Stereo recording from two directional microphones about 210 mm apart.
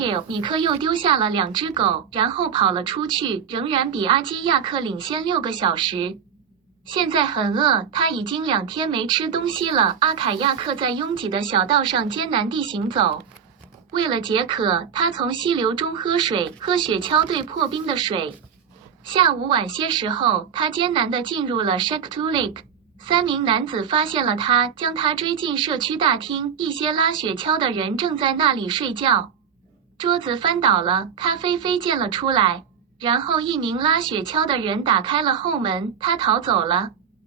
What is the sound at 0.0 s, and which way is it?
A woman's voice, 20° right (ahead or behind).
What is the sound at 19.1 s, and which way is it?
A woman's voice, 20° right (ahead or behind).